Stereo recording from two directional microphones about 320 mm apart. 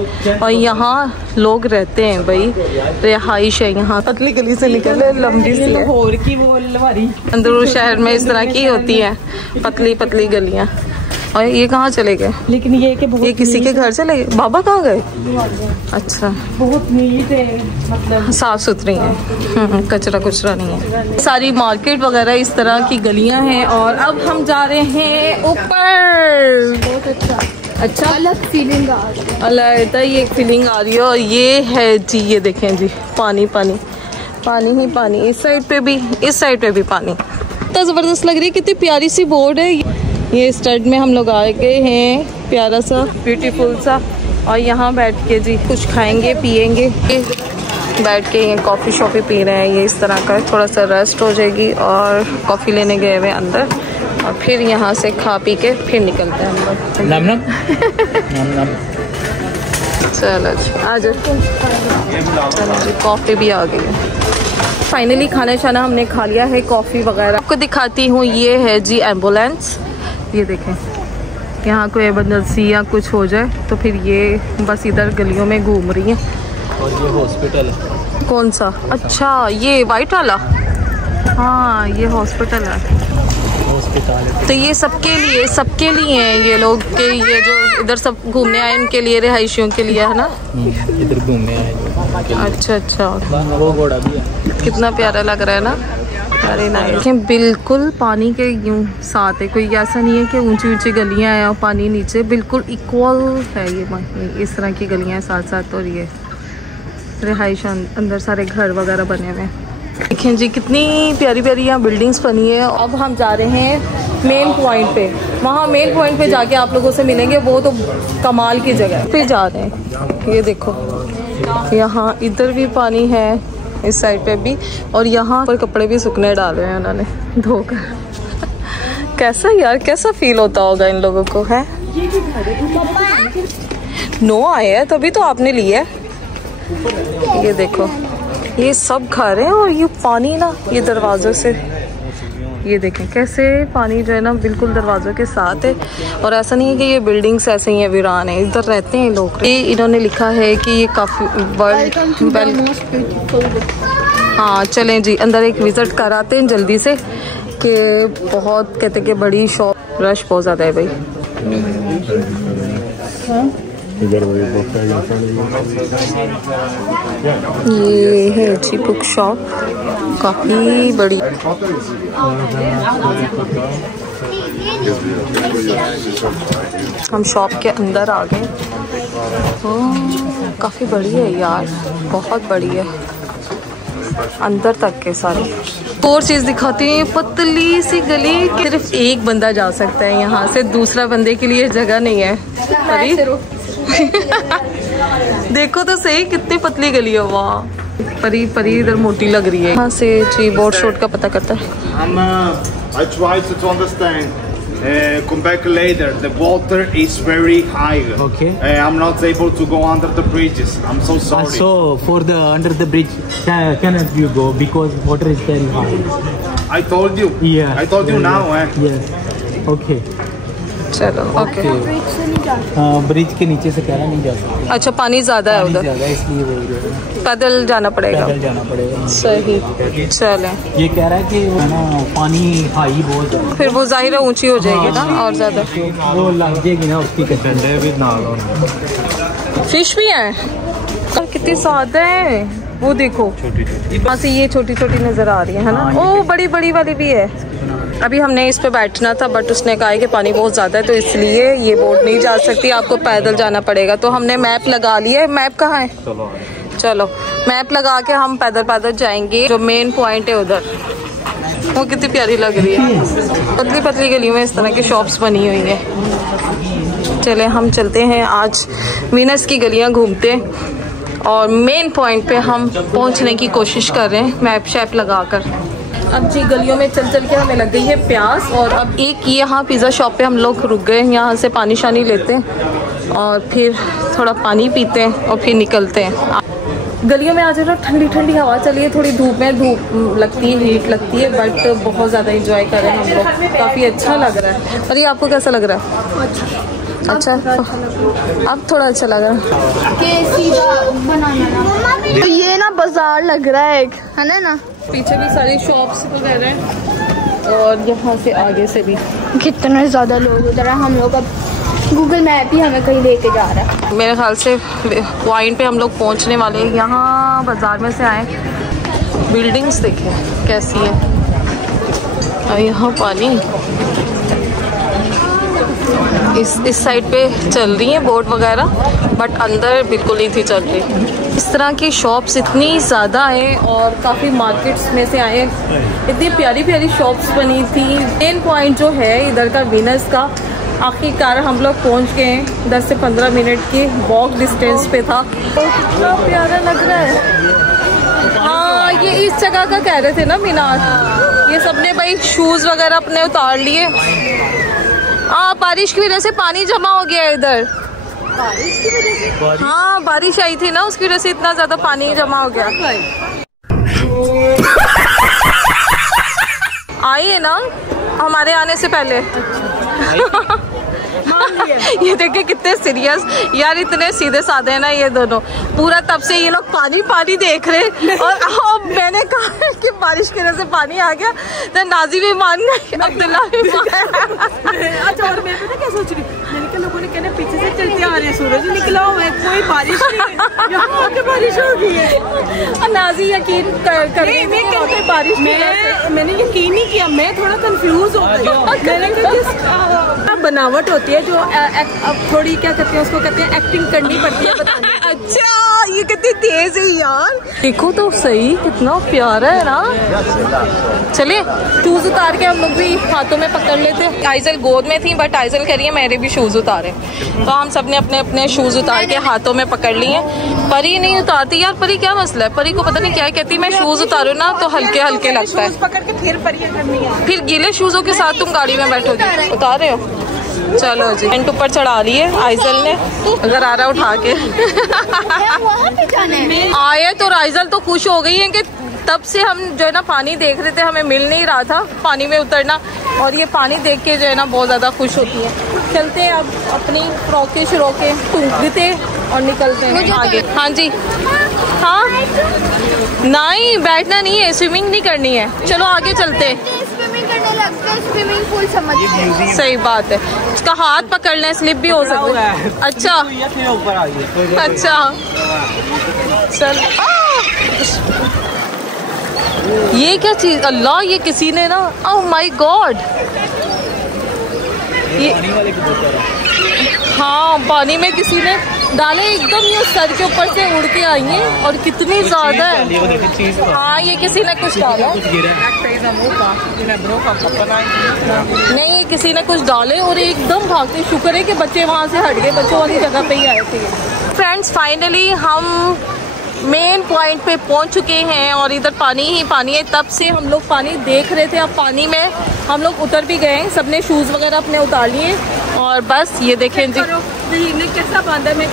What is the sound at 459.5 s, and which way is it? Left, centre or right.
A woman's voice, centre.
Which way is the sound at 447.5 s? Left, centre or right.
Centre.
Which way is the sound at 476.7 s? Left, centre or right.
Centre.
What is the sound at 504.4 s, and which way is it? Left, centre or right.
Speech, centre.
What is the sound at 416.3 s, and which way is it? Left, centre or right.
A woman's voice, centre.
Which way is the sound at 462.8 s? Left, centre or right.
Centre.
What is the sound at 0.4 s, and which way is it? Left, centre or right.
Speech, centre.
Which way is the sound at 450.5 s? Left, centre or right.
Centre.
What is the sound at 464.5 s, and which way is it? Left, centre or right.
A woman's voice, centre.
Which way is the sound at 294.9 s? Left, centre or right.
Centre.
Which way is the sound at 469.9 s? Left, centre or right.
Centre.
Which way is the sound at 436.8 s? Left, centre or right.
Centre.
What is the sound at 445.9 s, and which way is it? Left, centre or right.
Speech, centre.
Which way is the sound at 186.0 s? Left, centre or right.
Centre.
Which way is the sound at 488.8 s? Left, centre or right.
Centre.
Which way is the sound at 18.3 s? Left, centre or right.
Centre.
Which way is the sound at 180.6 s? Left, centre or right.
Centre.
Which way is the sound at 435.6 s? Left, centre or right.
Right.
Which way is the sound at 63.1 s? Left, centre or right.
Centre.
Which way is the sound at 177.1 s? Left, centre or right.
Centre.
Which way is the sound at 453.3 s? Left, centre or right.
Centre.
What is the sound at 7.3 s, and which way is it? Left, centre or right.
A woman's voice, centre.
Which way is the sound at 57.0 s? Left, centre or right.
Centre.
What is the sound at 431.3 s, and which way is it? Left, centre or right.
A woman's voice, centre.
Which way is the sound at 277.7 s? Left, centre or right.
Centre.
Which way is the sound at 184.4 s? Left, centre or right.
Centre.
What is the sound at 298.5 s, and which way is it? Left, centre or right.
A woman's voice, centre.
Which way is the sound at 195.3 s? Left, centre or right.
Centre.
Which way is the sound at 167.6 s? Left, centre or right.
Centre.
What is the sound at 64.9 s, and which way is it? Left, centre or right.
Speech, centre.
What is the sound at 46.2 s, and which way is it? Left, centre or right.
Speech, centre.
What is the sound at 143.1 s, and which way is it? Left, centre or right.
A woman's voice, centre.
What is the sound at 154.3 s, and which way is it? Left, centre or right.
A woman's voice, centre.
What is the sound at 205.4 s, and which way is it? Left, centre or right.
A woman's voice, centre.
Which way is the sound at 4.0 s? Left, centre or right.
Centre.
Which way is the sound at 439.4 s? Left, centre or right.
Centre.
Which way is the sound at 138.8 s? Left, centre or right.
Centre.